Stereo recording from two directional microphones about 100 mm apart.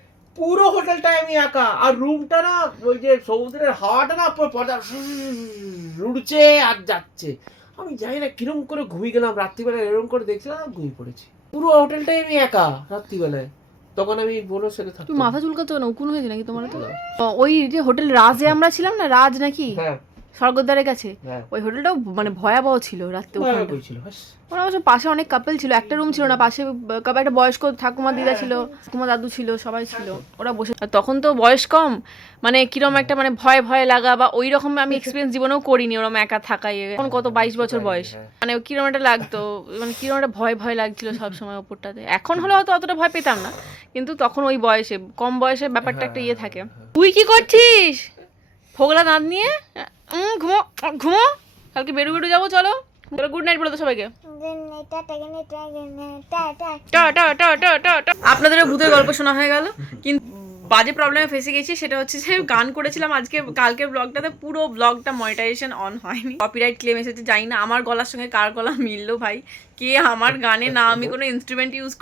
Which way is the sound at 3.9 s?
50° left (ahead or behind).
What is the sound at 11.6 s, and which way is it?
A woman's voice, 50° left (ahead or behind).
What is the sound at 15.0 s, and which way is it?
Speech, 35° right (ahead or behind).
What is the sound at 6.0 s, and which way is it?
A woman's voice, 45° left (ahead or behind).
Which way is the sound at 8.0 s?
30° left (ahead or behind).